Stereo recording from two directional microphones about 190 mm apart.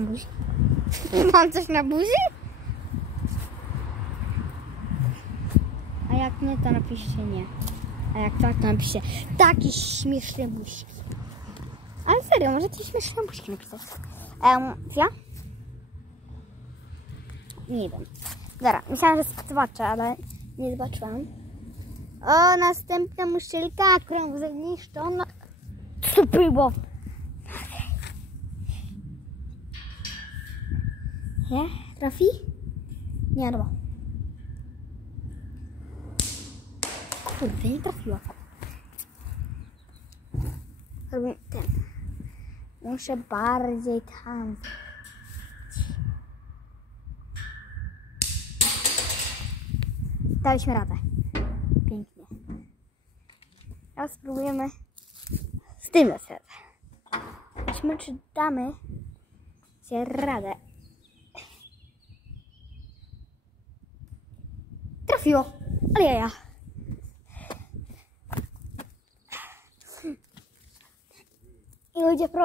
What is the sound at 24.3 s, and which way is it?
Speech, 15° right (ahead or behind).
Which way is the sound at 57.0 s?
25° left (ahead or behind).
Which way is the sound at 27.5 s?
10° left (ahead or behind).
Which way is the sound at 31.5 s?
30° left (ahead or behind).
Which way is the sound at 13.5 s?
20° left (ahead or behind).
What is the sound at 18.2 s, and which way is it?
Zipper, centre (ahead or behind).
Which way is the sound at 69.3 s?
15° right (ahead or behind).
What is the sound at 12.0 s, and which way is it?
Speech, 35° right (ahead or behind).